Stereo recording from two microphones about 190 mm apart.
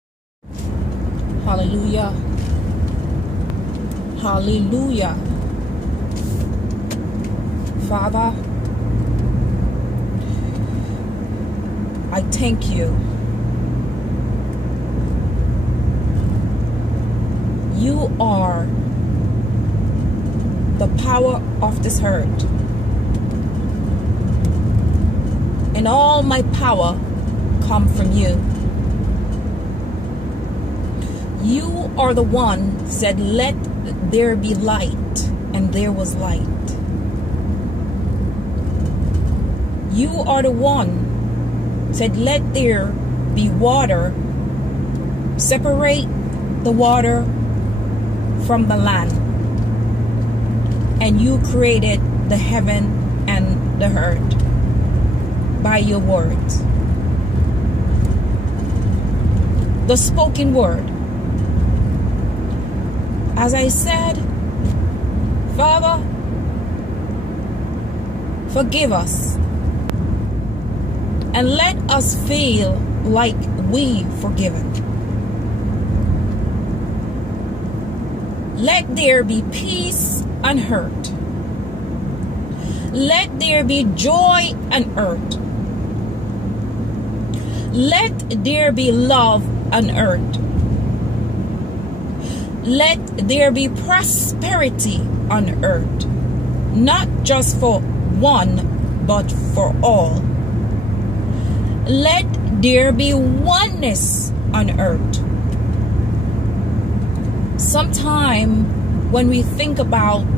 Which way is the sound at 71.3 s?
30° left (ahead or behind).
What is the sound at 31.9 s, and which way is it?
Speech, 25° left (ahead or behind).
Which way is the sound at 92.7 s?
30° left (ahead or behind).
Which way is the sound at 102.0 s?
30° left (ahead or behind).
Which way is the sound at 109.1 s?
30° left (ahead or behind).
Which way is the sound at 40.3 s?
25° left (ahead or behind).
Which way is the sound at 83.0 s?
25° left (ahead or behind).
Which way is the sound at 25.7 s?
25° left (ahead or behind).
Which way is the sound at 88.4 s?
25° left (ahead or behind).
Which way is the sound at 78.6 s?
25° left (ahead or behind).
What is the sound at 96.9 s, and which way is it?
Speech, 30° left (ahead or behind).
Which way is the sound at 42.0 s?
25° left (ahead or behind).